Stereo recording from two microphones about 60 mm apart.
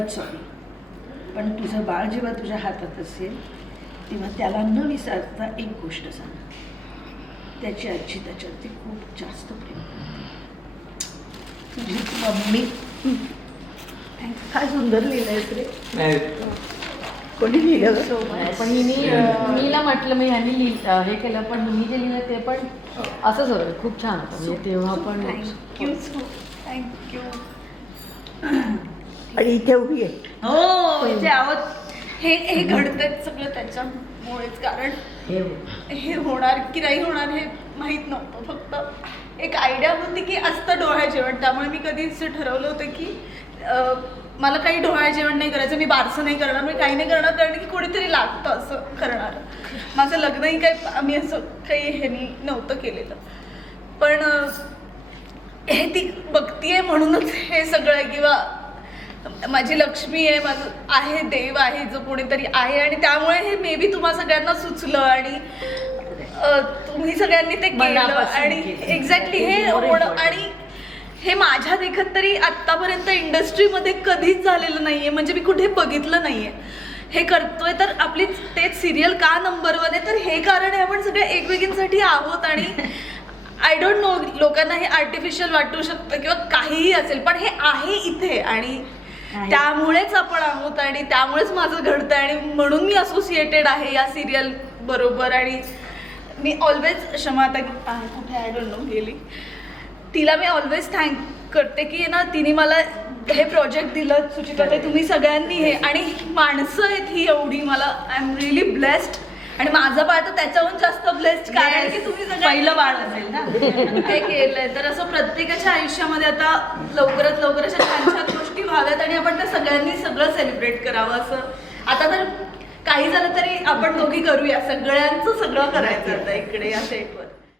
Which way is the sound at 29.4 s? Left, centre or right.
Left.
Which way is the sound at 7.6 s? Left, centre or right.
Centre.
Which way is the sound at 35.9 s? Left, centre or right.
Centre.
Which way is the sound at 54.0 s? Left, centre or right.
Centre.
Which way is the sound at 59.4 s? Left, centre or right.
Centre.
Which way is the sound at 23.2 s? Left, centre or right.
Left.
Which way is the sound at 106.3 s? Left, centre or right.
Centre.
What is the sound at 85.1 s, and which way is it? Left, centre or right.
A woman's voice, centre.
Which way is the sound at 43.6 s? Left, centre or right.
Centre.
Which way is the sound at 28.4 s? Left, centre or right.
Centre.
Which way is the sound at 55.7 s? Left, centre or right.
Centre.